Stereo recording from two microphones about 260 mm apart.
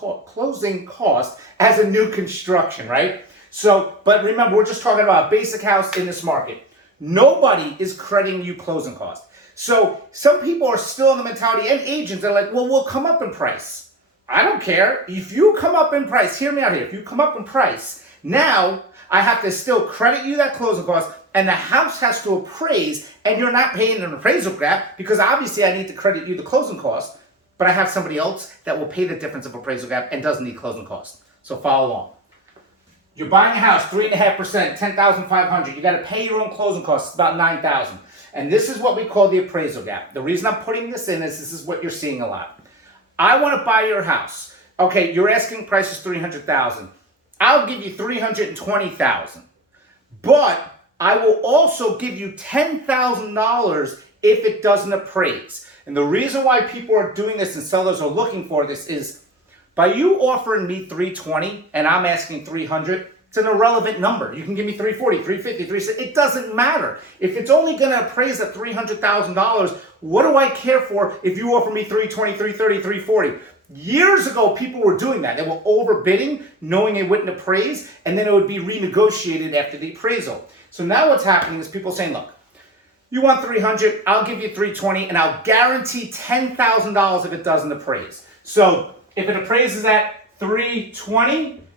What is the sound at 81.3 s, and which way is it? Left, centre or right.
Speech, centre.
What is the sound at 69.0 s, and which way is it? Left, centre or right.
Speech, centre.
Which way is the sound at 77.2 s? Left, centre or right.
Centre.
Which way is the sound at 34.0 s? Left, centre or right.
Centre.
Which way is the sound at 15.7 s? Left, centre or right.
Centre.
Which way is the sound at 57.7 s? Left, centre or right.
Centre.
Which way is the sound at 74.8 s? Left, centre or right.
Centre.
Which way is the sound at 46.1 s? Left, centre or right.
Centre.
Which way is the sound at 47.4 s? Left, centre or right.
Centre.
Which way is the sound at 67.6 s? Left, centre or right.
Centre.